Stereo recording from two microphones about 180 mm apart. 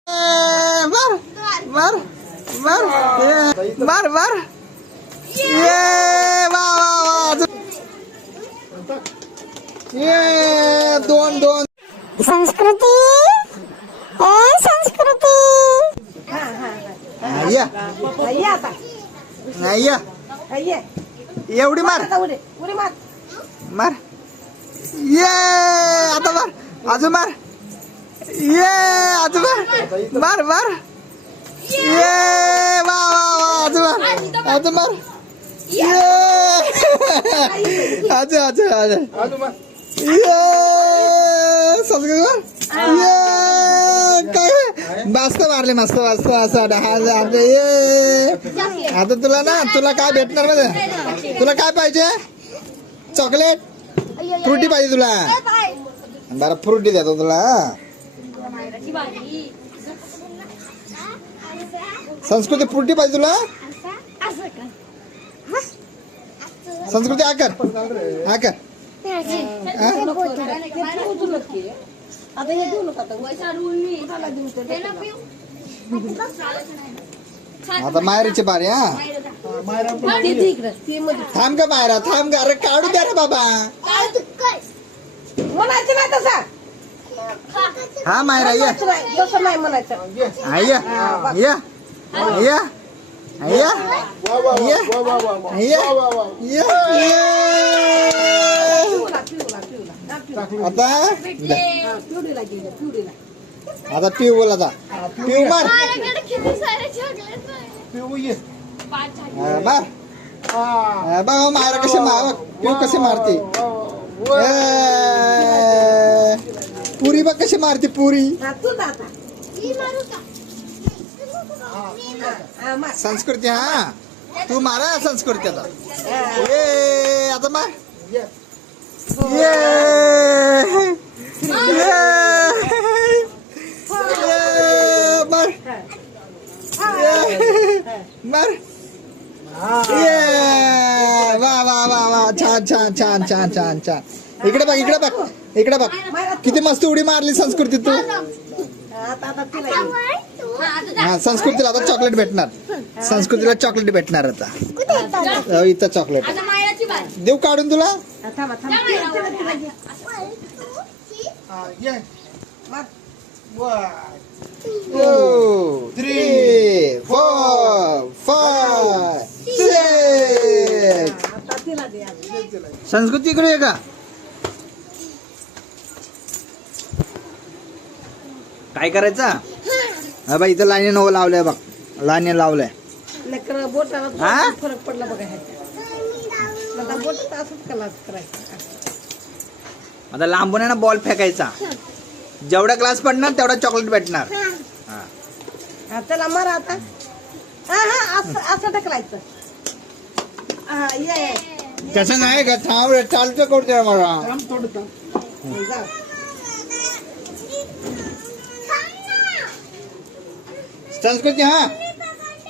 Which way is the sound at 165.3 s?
35° right (ahead or behind).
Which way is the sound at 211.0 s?
45° right (ahead or behind).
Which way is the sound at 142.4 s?
50° right (ahead or behind).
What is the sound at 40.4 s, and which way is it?
Speech, 50° right (ahead or behind).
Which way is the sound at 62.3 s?
40° right (ahead or behind).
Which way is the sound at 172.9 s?
15° right (ahead or behind).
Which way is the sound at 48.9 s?
50° right (ahead or behind).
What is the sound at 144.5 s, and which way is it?
Speech, 35° right (ahead or behind).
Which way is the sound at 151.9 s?
90° right.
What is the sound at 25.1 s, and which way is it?
Speech, centre (ahead or behind).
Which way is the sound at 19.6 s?
15° right (ahead or behind).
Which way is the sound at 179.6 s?
25° right (ahead or behind).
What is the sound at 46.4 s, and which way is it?
Speech, 35° right (ahead or behind).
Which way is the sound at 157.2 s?
50° right (ahead or behind).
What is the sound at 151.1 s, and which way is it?
Speech, 45° right (ahead or behind).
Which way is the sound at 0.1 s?
35° right (ahead or behind).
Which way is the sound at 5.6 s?
5° left (ahead or behind).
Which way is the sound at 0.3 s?
15° right (ahead or behind).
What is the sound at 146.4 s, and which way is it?
Speech, 30° right (ahead or behind).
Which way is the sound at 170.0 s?
55° right (ahead or behind).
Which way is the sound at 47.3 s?
35° right (ahead or behind).